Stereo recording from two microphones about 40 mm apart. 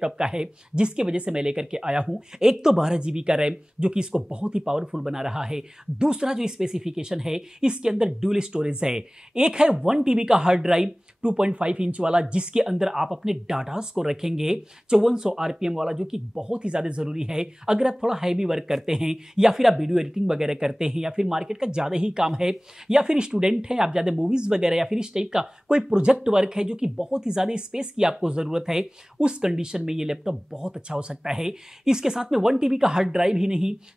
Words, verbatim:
Laptop का है जिसकी वजह से मैं लेकर के आया हूं। एक तो बारह जीबी का रैम जो कि इसको बहुत ही पावरफुल बना रहा है। दूसरा जो स्पेसिफिकेशन है इसके अंदर ड्यूल स्टोरेज है। एक है वन टीबी का hard drive two point five inch वाला जिसके अंदर आप अपने डाटास को रखेंगे। चौवन सौ आरपीएम वाला जो कि बहुत ही ज्यादा जरूरी है अगर आप थोड़ा हैवी वर्क करते हैं या फिर आप वीडियो एडिटिंग वगैरह करते हैं या फिर मार्केट का ज्यादा ही काम है या फिर स्टूडेंट है, आप ज्यादा मूवीज वगैरह या फिर इस टाइप का कोई प्रोजेक्ट वर्क है जो कि बहुत ही ज्यादा स्पेस की आपको जरूरत है, उस कंडीशन में ये लैपटॉप बहुत अच्छा हो सकता है। इसके साथ में वन टीबी का हार्ड ड्राइव ही नहीं,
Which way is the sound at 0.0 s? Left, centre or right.
Centre.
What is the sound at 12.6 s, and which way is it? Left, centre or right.
Speech, centre.